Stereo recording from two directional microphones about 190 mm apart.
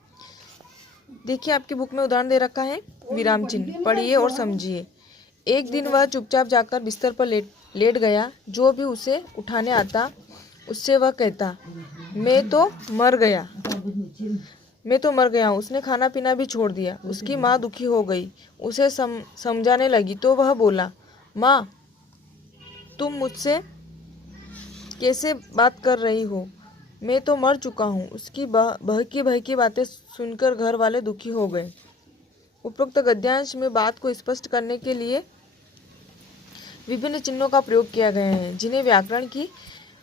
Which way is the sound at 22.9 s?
20° left (ahead or behind).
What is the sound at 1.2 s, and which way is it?
A woman's voice, 20° left (ahead or behind).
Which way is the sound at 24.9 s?
20° left (ahead or behind).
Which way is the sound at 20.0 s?
20° left (ahead or behind).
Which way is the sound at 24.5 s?
5° left (ahead or behind).